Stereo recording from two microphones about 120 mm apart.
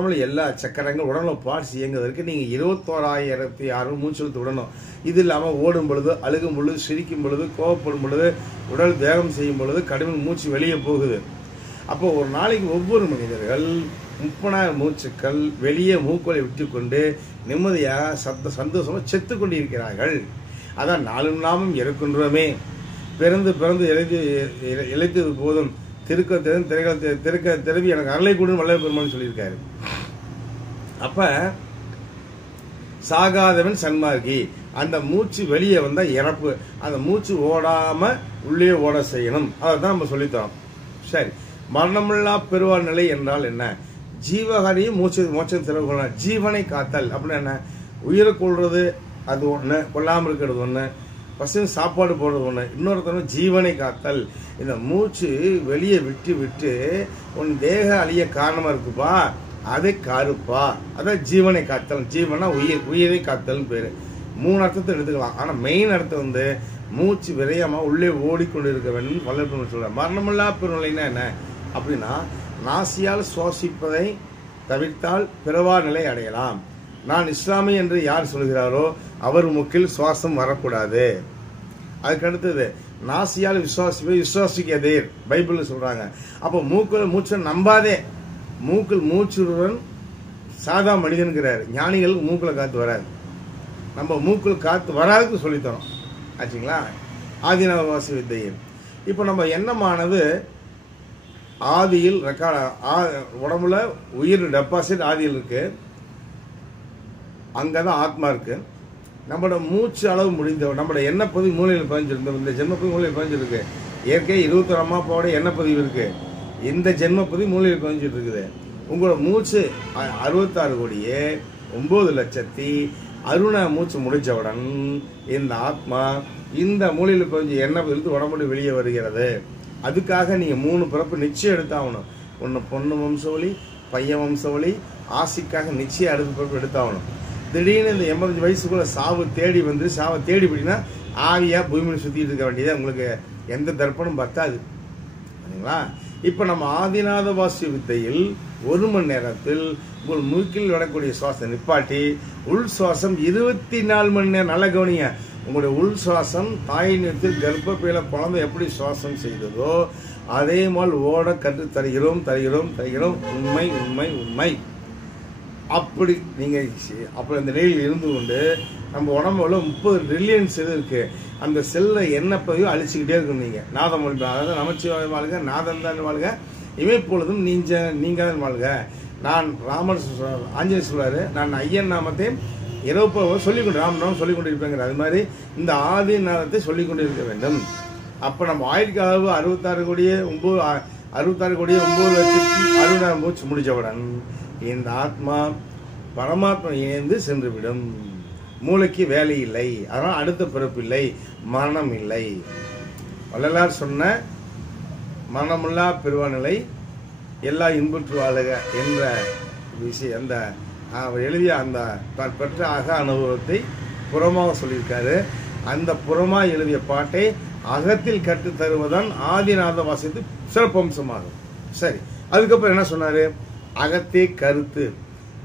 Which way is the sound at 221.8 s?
20° left (ahead or behind).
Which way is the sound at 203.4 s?
15° left (ahead or behind).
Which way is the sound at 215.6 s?
10° left (ahead or behind).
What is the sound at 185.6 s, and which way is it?
A man's voice, 15° left (ahead or behind).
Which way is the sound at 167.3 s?
20° left (ahead or behind).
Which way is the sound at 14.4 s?
15° left (ahead or behind).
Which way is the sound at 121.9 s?
10° left (ahead or behind).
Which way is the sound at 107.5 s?
15° left (ahead or behind).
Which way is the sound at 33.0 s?
20° left (ahead or behind).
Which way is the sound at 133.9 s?
15° left (ahead or behind).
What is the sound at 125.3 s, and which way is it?
A man's voice, 15° left (ahead or behind).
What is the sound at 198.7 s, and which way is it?
A man's voice, 15° left (ahead or behind).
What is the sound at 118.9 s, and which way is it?
A man's voice, 15° left (ahead or behind).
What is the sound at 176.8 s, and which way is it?
Speech, 15° left (ahead or behind).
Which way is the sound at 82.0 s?
15° left (ahead or behind).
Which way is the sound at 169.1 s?
15° left (ahead or behind).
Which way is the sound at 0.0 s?
15° left (ahead or behind).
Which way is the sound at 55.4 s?
15° left (ahead or behind).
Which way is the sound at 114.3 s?
15° left (ahead or behind).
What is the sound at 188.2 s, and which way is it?
A man's voice, 15° left (ahead or behind).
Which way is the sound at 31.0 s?
15° left (ahead or behind).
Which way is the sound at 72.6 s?
15° left (ahead or behind).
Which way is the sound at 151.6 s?
15° left (ahead or behind).